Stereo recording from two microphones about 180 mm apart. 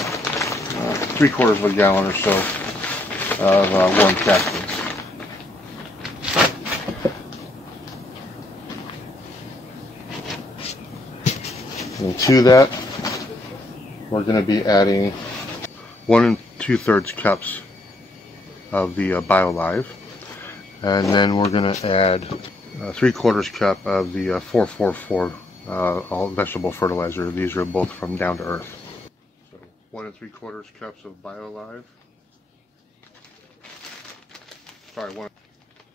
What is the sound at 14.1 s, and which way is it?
Speech, 20° left (ahead or behind).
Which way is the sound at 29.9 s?
5° left (ahead or behind).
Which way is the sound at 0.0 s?
15° left (ahead or behind).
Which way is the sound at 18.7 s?
10° left (ahead or behind).